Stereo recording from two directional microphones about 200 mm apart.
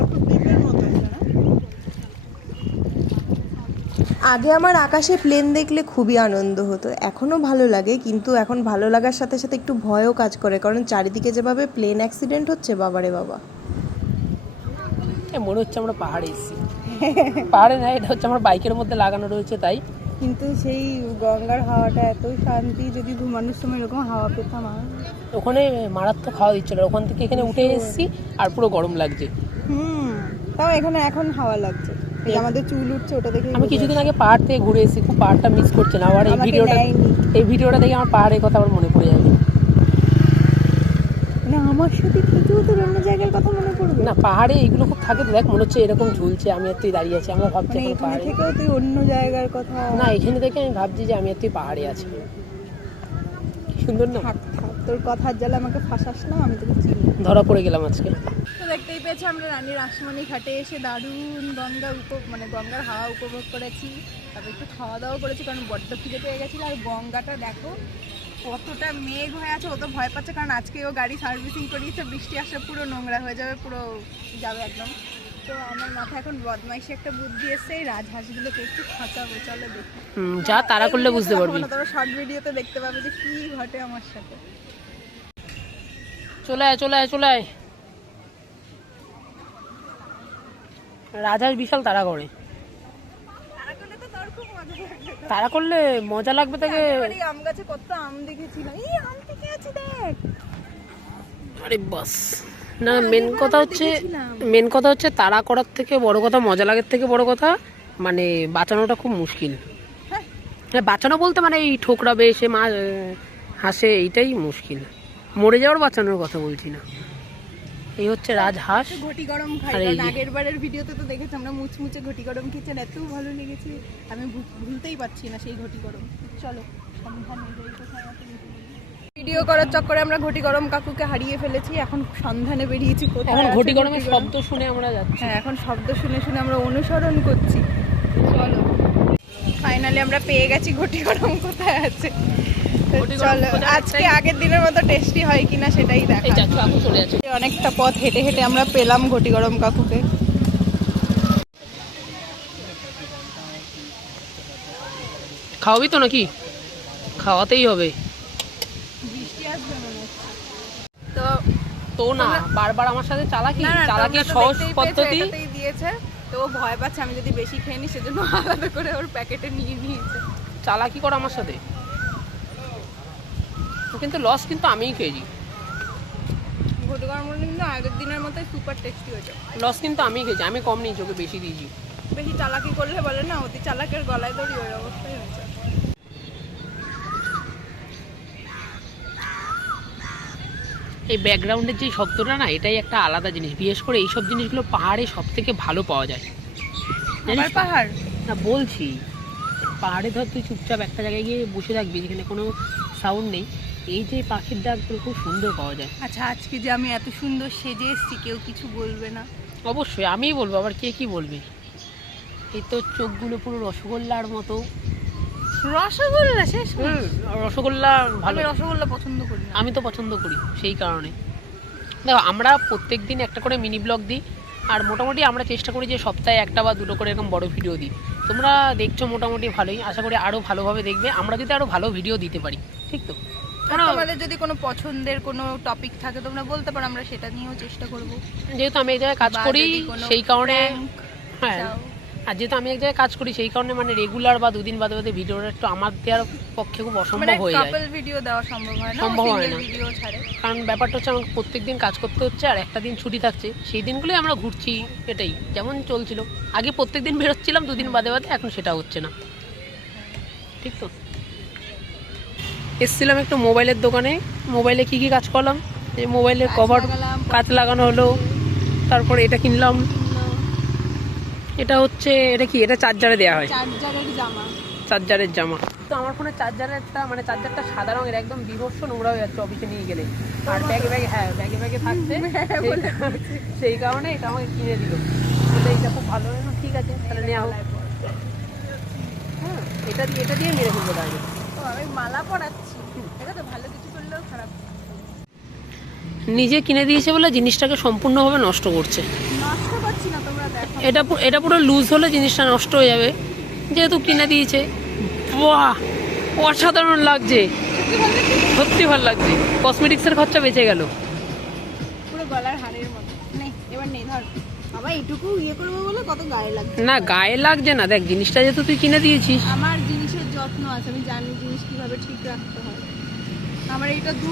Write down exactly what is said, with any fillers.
আগে আমার আকাশে প্লেন দেখলে খুবই আনন্দ হতো, এখনও ভালো লাগে, কিন্তু এখন ভালো লাগার সাথে সাথে একটু ভয়ও কাজ করে, কারণ চারিদিকে যেভাবে প্লেন অ্যাক্সিডেন্ট হচ্ছে, বাবারে বাবা। মনে হচ্ছে আমরা পাহাড়ে এসেছি। পাহাড়ে না, এটা হচ্ছে আমার বাইকের মধ্যে লাগানো রয়েছে তাই। কিন্তু সেই গঙ্গার হাওয়াটা এত শান্তি, যদি ঘুমানোর সময় এরকম হাওয়া পেতাম। আর ওখানে মারাত্মক হাওয়া দিচ্ছিল, ওখান থেকে এখানে উঠে এসেছি আর পুরো গরম লাগছে। হুম, তাও এখানে এখন হাওয়া লাগছে, আমাদের চুল উঠছে ওটা দেখে। আমি কিছুদিন আগে পাহাড় থেকে ঘুরে এসেছি, খুব পাহাড়টা মিস করছে না। আবার এই ভিডিওটা এই ভিডিওটা দেখে আমার পাহাড়ের কথা আবার মনে পড়ে যাবে। না, আমার সাথে কিছু তো অন্য জায়গার কথা মনে পড়বে না। পাহাড়ে এইগুলো খুব থাকে তো, দেখ মনে হচ্ছে এরকম ঝুলছে, আমি আর তুই দাঁড়িয়ে আছি। আমরা ভাবছি এখন পাহাড়ে থেকেও তুই অন্য জায়গার কথা। না, এখানে থেকে আমি ভাবছি যে আমি আর তুই পাহাড়ে আছি। সুন্দর না? তোর কথার জ্বালা আমাকে ফাঁসাস না, আমি তোকে চিনি। ধরা পড়ে গেলাম আজকে। তো দেখতেই পেয়েছি আমরা রানী রাসমণি ঘাটে এসে দারুণ গঙ্গা উপ মানে গঙ্গার হাওয়া উপভোগ করেছি, তারপর একটু খাওয়া দাওয়া করেছি, কারণ বড্ড খিদে পেয়ে গেছিলো। আর গঙ্গাটা দেখো কতটা মেঘ হয়ে আছে, ও তো ভয় পাচ্ছে, কারণ আজকে ও গাড়ি সার্ভিসিং করিয়েছে, বৃষ্টি আসলে পুরো নোংরা হয়ে যাবে, পুরো যাবে একদম। তো আমার মাথায় এখন বদমাইশি একটা বুদ্ধি এসছে, এই রাজহাঁসগুলোকে একটু খাঁচাবো, চলো দেখি। যা তারা করলে বুঝতে পারবি, তোমরা শর্ট ভিডিওতে দেখতে পাবে যে কি ঘটে আমার সাথে। চলে আয় চলে আয় চলে আয়। রাজহাঁস বিশাল তারা করে, তারা করলে মজা লাগবে। তাকে আম গাছে কত আম দেখেছিলাম, এই আম থেকে আছে দেখ। আরে বাস না, মেন কথা হচ্ছে মেন কথা হচ্ছে তারা করার থেকে বড় কথা, মজা লাগার থেকে বড় কথা মানে বাঁচানোটা খুব মুশকিল। হ্যাঁ, বাঁচানো বলতে মানে এই ঠোকরাবে এসে মা হাসে, এইটাই মুশকিল। মরে যাওয়ার বাঁচানোর কথা বলছি না। এই হচ্ছে রাজহাঁস। ঘটি গরম খাই, কারণ আগের বারের ভিডিওতে তো দেখেছি আমরা মুচমুচে ঘটি গরম খেয়েছেন, এত ভালো লেগেছে, আমি ভুলতেই পারছি না সেই ঘটি গরম। চলো ভিডিও করার চক্করে আমরা ঘটি গরম কাকুকে হারিয়ে ফেলেছি, এখন সন্ধানে বেরিয়েছি কোথায়। এখন ঘটি গরমের শব্দ শুনে আমরা যাচ্ছি। হ্যাঁ, এখন শব্দ শুনে শুনে আমরা অনুসরণ করছি। চলো ফাইনালি আমরা পেয়ে গেছি ঘটি গরম কোথায় আছে। চলো আজকে আগের দিনের মতো টেস্টি হয় কিনা সেটাই দেখা। অনেকটা পথ হেঁটে হেঁটে আমরা পেলাম ঘটি গরম কাকুকে। খাওয়াবি তো নাকি? খাওয়াতেই হবে। বৃষ্টি আসবে মনে হচ্ছে তো। তো না, বারবার আমার সাথে চালাকি চালাকি সহজ পদ্ধতি দিয়েছে, তো ভয় পাচ্ছে আমি যদি বেশি খেয়ে নিই, সেজন্য আলাদা করে ওর প্যাকেটে নিয়ে নিয়েছে। চালাকি কর আমার সাথে। কিন্তু লস কিন্তু আমিই খেয়েছি। ঘটি গরম মশলা কিন্তু আগের দিনের মতোই সুপার টেস্টি হয়েছে। লস কিন্তু আমিই খেয়েছি, আমি কম নিয়েছি, ওকে বেশি দিয়েছি। বেশি চালাকি করলে বলে না অতি চালাকের গলায় দড়ি, ওই অবস্থায় হয়েছে। এই ব্যাকগ্রাউন্ডের যে শব্দটা না, এটাই একটা আলাদা জিনিস। বিশেষ করে এইসব জিনিসগুলো পাহাড়ে সব থেকে ভালো পাওয়া যায়। পাহাড় না বলছি, পাহাড়ে ধর তুই চুপচাপ একটা জায়গায় গিয়ে বসে থাকবি যেখানে কোনো সাউন্ড নেই, এই যে পাখির ডাকগুলো খুব সুন্দর পাওয়া যায়। আচ্ছা, আজকে যে আমি এত সুন্দর সেজে এসেছি, কেউ কিছু বলবে না? অবশ্যই আমিই বলবো, আবার কে কি বলবে। এই তো চোখগুলো পুরো রসগোল্লার মতো। রসগোল্লা শেষ? রসগোল্লা ভালো, রসগোল্লা পছন্দ করি, আমি তো পছন্দ করি সেই কারণে। দেখো, আমরা প্রত্যেক দিন একটা করে মিনি ব্লগ দিই, আর মোটামুটি আমরা চেষ্টা করি যে সপ্তাহে একটা বা দুটো করে এরকম বড় ভিডিও দিই। তোমরা দেখছো মোটামুটি ভালোই, আশা করি আরও ভালোভাবে দেখবে, আমরা যদি আরও ভালো ভিডিও দিতে পারি। ঠিক তো? তোমাদের যদি কোনো পছন্দের কোনো টপিক থাকে তোমরা বলতে পারো, আমরা সেটা নিয়েও চেষ্টা করব। যেহেতু আমি এই জায়গায় কাজ করি সেই কারণে, হ্যাঁ, আর যেহেতু আমি এক জায়গায় কাজ করি সেই কারণে মানে রেগুলার বা দুদিন বাদে বাদে ভিডিওটা একটু আমার দেওয়ার পক্ষে খুব অসম্ভব হয়ে যায়। কাপল ভিডিও দেওয়া সম্ভব হয় না, সম্ভব হয় না। কারণ ব্যাপারটা হচ্ছে আমাকে প্রত্যেক দিন কাজ করতে হচ্ছে, আর একটা দিন ছুটি থাকছে, সেই দিনগুলোই আমরা ঘুরছি। এটাই যেমন চলছিল আগে, প্রত্যেক দিন বেরোচ্ছিলাম দুদিন বাদে বাদে, এখন সেটা হচ্ছে না। ঠিক তো? এসেছিলাম একটু মোবাইলের দোকানে, মোবাইলে কি কি কাজ করলাম, এই মোবাইলের কভার কাঁচ লাগানো হলো, তারপরে এটা কিনলাম। এটা হচ্ছে, এটা কি, এটা চার্জারে দেওয়া হয়, চার্জারের জামা, চার্জারের জামা। তো আমার ফোনে চার্জারেরটা মানে চার্জারটা সাদা রঙের, একদম বিভৎস নোংরা হয়ে যাচ্ছে অফিসে নিয়ে গেলে, আর ব্যাগে ব্যাগে, হ্যাঁ ব্যাগে ব্যাগে থাকছে, সেই কারণে এটা আমাকে কিনে দিল। বলে এটা খুব ভালো, না ঠিক আছে তাহলে নেওয়া হোক। হ্যাঁ, এটা দিয়ে এটা দিয়ে মেরে ফেলবো। তাই আমি মালা পরাচ্ছি, এটা তো ভালো কিছু করলেও খারাপ। নিজে কিনে দিয়েছে বলে জিনিসটাকে সম্পূর্ণভাবে নষ্ট করছে। নষ্ট করছি না, তোমরা দেখো, এটা এটা পুরো লুজ হলে জিনিসটা নষ্ট হয়ে যাবে, যেহেতু কিনে দিয়েছে। বাহ, অসাধারণ লাগছে, সত্যি ভালো লাগছে। কসমেটিক্সের খরচা বেঁচে গেল পুরো গলার হারের মতো। নে এবার নে ধর বাবা, এইটুকু ইয়ে করবো বলে কত গায়ে লাগছে। না গায়ে লাগছে না, দেখ জিনিসটা যেহেতু তুই কিনে দিয়েছিস। আমার জিনিসের যত্ন আছে, আমি জানি জিনিস কিভাবে ঠিক রাখতে হয়। আমার এইটা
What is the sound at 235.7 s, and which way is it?
Speech, 10° left (ahead or behind).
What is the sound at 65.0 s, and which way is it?
Speech, 25° left (ahead or behind).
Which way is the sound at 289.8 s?
50° right (ahead or behind).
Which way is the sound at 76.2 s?
40° left (ahead or behind).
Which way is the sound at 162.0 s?
Centre (ahead or behind).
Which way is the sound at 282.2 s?
10° left (ahead or behind).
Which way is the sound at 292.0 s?
Centre (ahead or behind).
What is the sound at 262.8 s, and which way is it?
Speech, 5° left (ahead or behind).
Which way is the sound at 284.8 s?
50° right (ahead or behind).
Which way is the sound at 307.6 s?
50° left (ahead or behind).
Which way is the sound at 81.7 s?
30° left (ahead or behind).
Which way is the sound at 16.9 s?
10° left (ahead or behind).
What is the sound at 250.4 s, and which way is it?
Speech, centre (ahead or behind).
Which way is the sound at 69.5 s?
15° left (ahead or behind).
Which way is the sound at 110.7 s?
10° left (ahead or behind).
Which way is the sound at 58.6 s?
25° left (ahead or behind).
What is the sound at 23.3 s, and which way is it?
Speech, 15° left (ahead or behind).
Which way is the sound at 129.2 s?
20° left (ahead or behind).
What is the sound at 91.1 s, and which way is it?
Speech, 10° left (ahead or behind).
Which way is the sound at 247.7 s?
10° left (ahead or behind).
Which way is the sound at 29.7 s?
10° left (ahead or behind).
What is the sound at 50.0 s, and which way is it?
Speech, centre (ahead or behind).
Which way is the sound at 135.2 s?
10° left (ahead or behind).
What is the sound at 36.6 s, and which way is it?
Speech, 10° left (ahead or behind).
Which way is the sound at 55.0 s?
15° left (ahead or behind).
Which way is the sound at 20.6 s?
15° left (ahead or behind).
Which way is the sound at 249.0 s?
10° right (ahead or behind).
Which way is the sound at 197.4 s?
15° left (ahead or behind).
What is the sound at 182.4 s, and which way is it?
Speech, 15° left (ahead or behind).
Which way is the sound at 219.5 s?
5° right (ahead or behind).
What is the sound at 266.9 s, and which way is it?
Speech, 25° left (ahead or behind).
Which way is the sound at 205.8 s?
15° left (ahead or behind).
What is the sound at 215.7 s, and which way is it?
Speech, 10° left (ahead or behind).